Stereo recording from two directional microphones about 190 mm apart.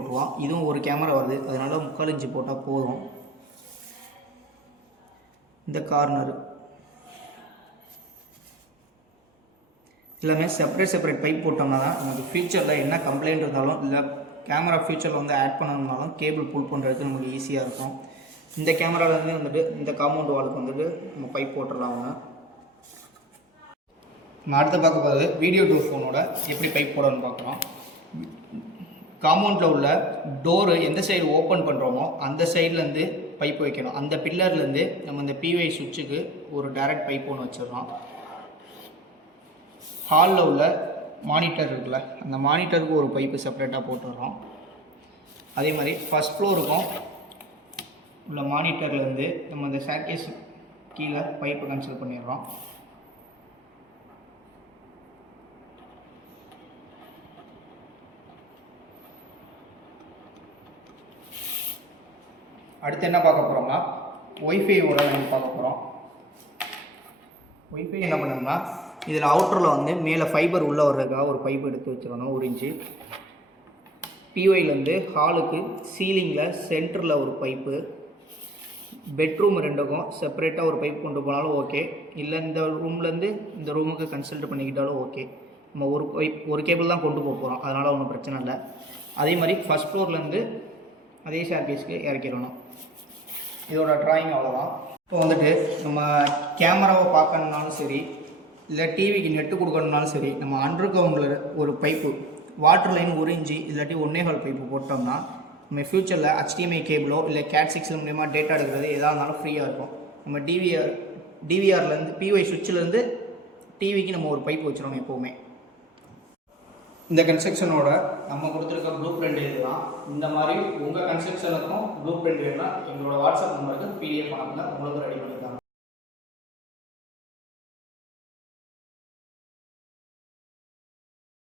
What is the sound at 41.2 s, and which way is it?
A man's voice, 55° right (ahead or behind).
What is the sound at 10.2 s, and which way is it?
A man's voice, 55° right (ahead or behind).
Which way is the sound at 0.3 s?
45° right (ahead or behind).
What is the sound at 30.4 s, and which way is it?
A man's voice, 55° right (ahead or behind).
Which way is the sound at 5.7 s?
55° right (ahead or behind).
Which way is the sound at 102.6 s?
55° right (ahead or behind).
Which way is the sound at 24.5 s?
65° right (ahead or behind).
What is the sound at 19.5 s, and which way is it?
A man's voice, 50° right (ahead or behind).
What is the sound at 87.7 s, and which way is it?
A man's voice, 55° right (ahead or behind).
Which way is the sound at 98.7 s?
55° right (ahead or behind).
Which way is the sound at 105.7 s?
55° right (ahead or behind).